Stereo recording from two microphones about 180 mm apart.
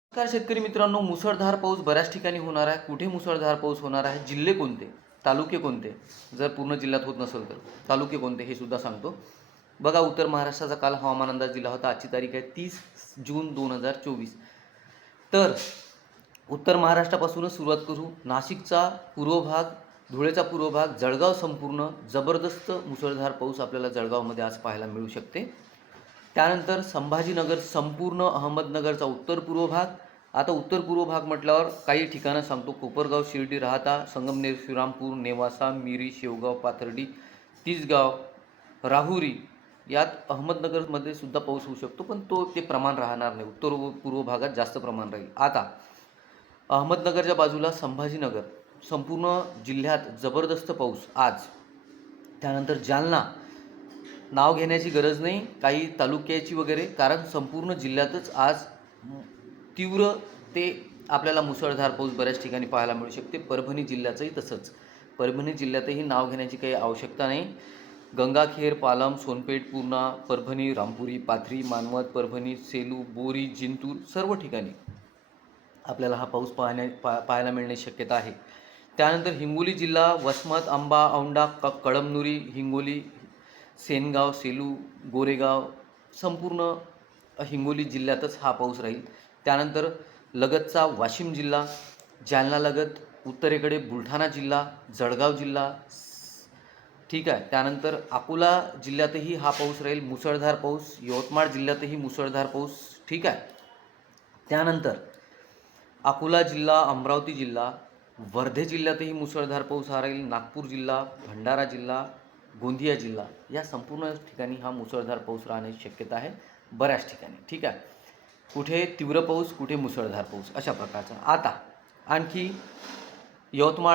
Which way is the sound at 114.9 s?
40° right (ahead or behind).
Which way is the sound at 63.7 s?
15° left (ahead or behind).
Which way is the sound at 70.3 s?
40° right (ahead or behind).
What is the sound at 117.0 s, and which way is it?
Speech, 10° left (ahead or behind).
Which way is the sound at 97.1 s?
10° left (ahead or behind).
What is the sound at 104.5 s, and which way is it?
Speech, 15° left (ahead or behind).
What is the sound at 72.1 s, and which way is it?
Speech, 5° left (ahead or behind).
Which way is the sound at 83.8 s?
10° left (ahead or behind).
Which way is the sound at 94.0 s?
10° left (ahead or behind).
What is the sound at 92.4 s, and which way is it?
Speech, 40° right (ahead or behind).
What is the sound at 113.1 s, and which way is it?
Speech, 15° left (ahead or behind).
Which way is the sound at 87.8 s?
15° left (ahead or behind).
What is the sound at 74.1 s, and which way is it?
Speech, 40° right (ahead or behind).